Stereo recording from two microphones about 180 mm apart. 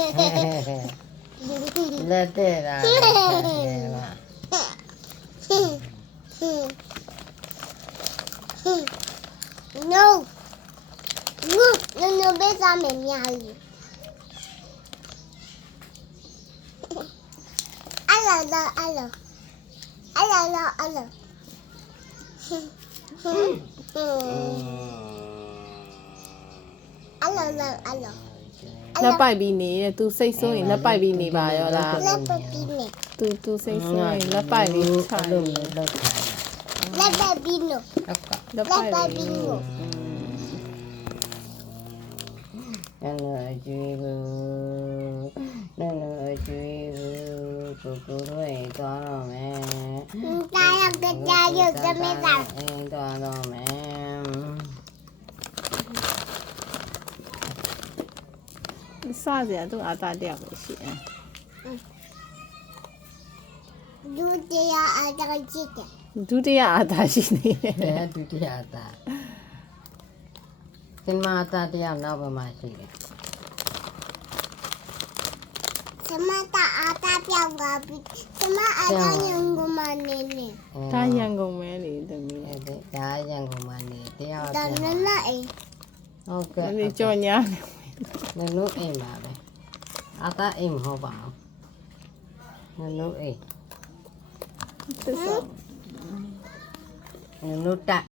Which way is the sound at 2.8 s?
20° right (ahead or behind).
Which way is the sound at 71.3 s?
25° left (ahead or behind).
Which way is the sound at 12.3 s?
20° right (ahead or behind).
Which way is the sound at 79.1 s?
15° right (ahead or behind).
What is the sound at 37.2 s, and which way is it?
A child's voice, 25° right (ahead or behind).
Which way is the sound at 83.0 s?
25° left (ahead or behind).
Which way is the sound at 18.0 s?
25° right (ahead or behind).